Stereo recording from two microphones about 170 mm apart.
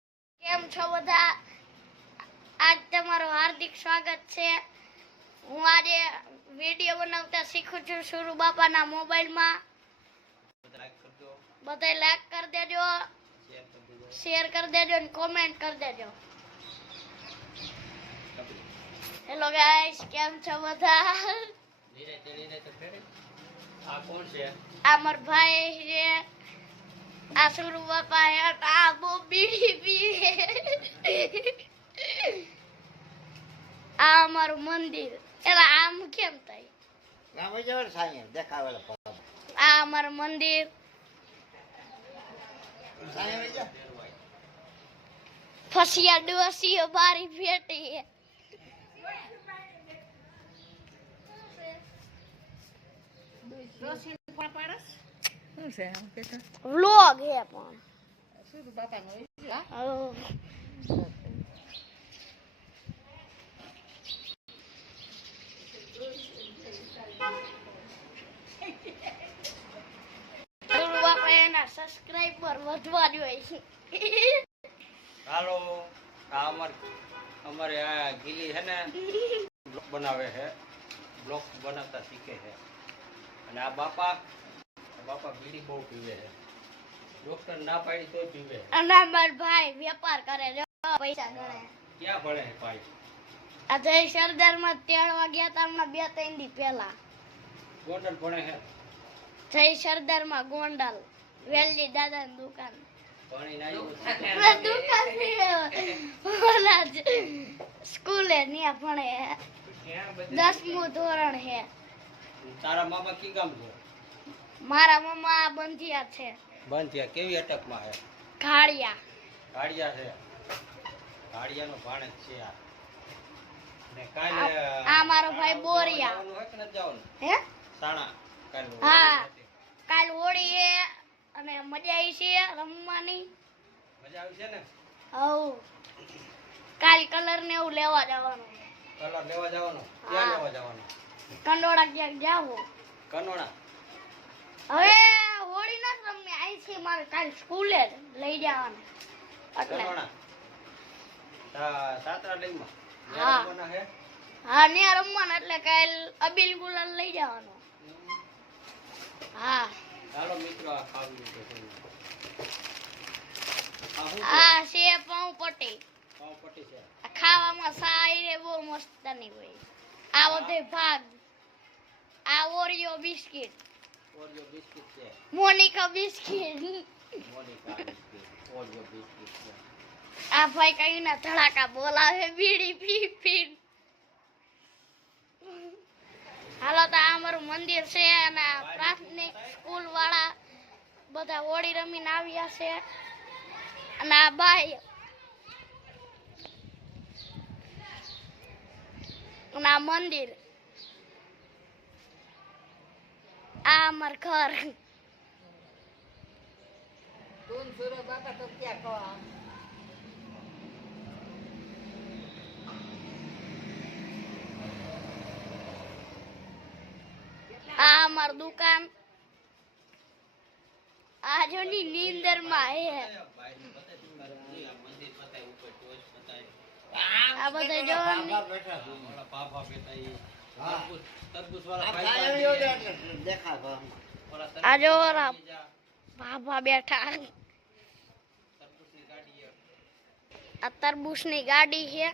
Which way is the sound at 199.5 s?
5° right (ahead or behind).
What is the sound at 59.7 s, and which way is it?
A child's voice, 10° left (ahead or behind).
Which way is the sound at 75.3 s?
15° left (ahead or behind).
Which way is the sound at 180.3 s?
5° right (ahead or behind).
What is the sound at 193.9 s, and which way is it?
A woman's voice, centre (ahead or behind).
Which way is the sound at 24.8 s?
Centre (ahead or behind).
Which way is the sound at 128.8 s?
15° right (ahead or behind).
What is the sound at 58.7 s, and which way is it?
A woman's voice, 60° right (ahead or behind).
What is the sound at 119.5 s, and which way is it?
A man's voice, 20° left (ahead or behind).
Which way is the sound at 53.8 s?
30° right (ahead or behind).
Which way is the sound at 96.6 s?
20° right (ahead or behind).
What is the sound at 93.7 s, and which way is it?
A woman's voice, 10° right (ahead or behind).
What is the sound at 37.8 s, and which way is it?
Child singing, centre (ahead or behind).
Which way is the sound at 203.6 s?
5° right (ahead or behind).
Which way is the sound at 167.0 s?
5° right (ahead or behind).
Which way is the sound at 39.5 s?
Centre (ahead or behind).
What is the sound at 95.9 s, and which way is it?
A woman's voice, 5° right (ahead or behind).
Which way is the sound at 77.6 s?
5° left (ahead or behind).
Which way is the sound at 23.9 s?
30° right (ahead or behind).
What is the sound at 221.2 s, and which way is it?
A woman's voice, 10° right (ahead or behind).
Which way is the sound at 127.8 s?
40° left (ahead or behind).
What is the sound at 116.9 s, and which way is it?
Speech, 85° left.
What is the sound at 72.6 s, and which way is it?
Speech, 5° right (ahead or behind).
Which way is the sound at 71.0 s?
20° right (ahead or behind).